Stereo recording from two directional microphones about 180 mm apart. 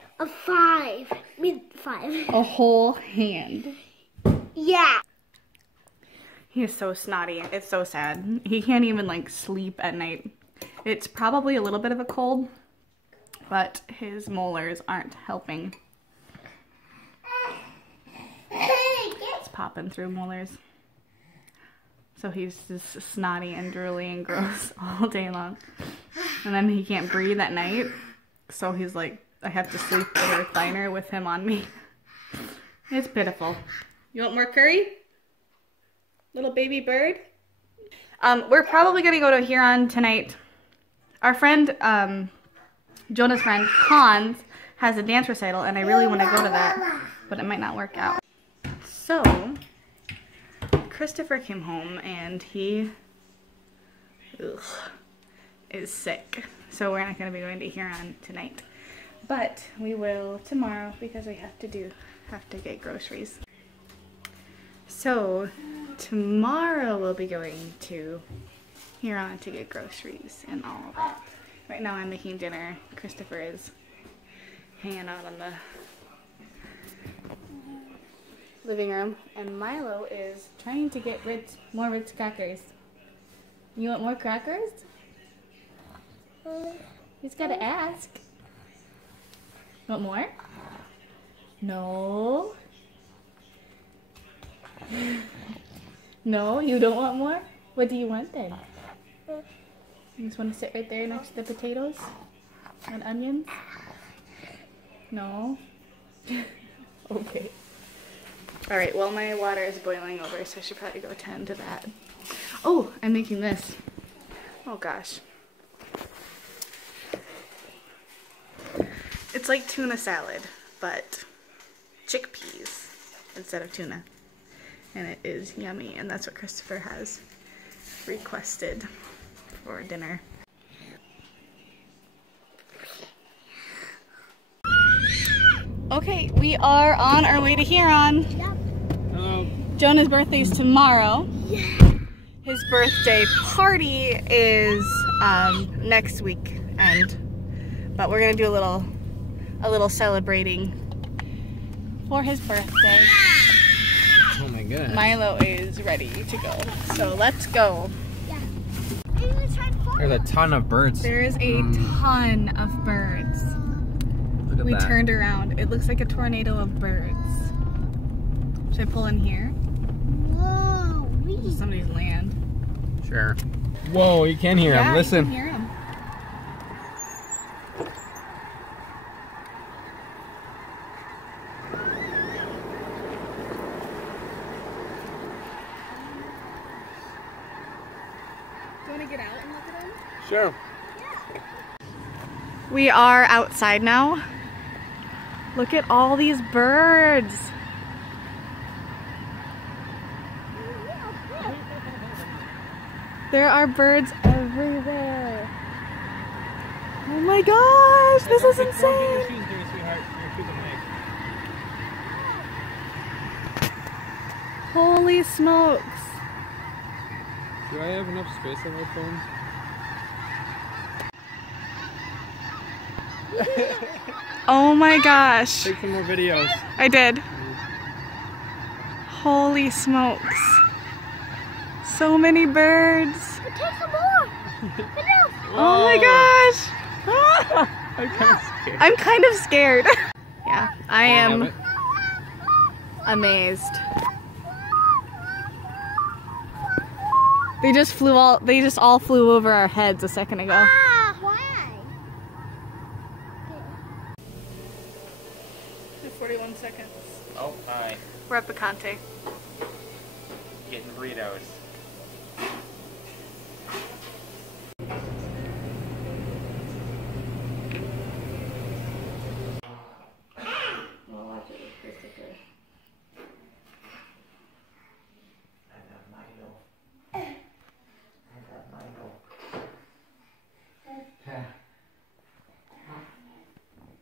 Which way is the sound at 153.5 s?
35° left (ahead or behind).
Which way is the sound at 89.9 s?
30° right (ahead or behind).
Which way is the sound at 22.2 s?
5° right (ahead or behind).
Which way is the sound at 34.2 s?
55° right (ahead or behind).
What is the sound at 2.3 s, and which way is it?
Speech, 50° right (ahead or behind).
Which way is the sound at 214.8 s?
55° left (ahead or behind).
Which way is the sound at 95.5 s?
5° right (ahead or behind).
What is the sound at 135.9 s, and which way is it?
Speech, 25° right (ahead or behind).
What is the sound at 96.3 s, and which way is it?
A woman's voice, 25° right (ahead or behind).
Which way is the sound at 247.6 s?
60° left (ahead or behind).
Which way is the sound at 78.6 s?
20° right (ahead or behind).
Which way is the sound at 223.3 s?
30° left (ahead or behind).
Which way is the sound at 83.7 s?
25° right (ahead or behind).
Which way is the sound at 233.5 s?
20° left (ahead or behind).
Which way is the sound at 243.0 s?
15° left (ahead or behind).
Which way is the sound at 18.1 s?
45° left (ahead or behind).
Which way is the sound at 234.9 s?
40° left (ahead or behind).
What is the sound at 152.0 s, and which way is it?
Speech, 25° right (ahead or behind).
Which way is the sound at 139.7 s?
35° right (ahead or behind).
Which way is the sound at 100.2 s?
25° right (ahead or behind).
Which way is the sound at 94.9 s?
25° right (ahead or behind).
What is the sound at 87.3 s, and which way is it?
Speech, 30° right (ahead or behind).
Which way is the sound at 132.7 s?
25° right (ahead or behind).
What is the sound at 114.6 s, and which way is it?
Speech, 5° right (ahead or behind).